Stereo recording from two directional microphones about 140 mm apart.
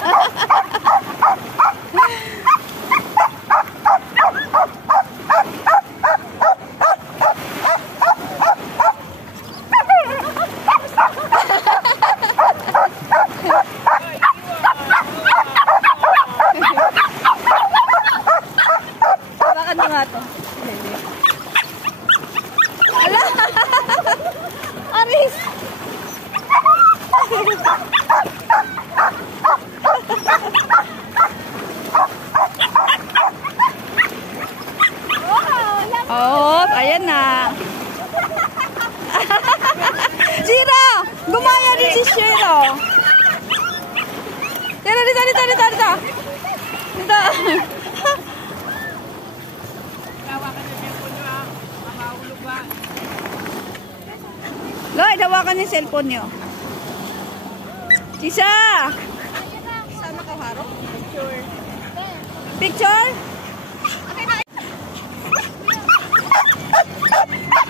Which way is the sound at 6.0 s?
35° left (ahead or behind).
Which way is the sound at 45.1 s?
10° left (ahead or behind).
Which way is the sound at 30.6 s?
45° left (ahead or behind).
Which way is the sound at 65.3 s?
35° left (ahead or behind).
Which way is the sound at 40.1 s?
20° left (ahead or behind).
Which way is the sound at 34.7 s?
35° left (ahead or behind).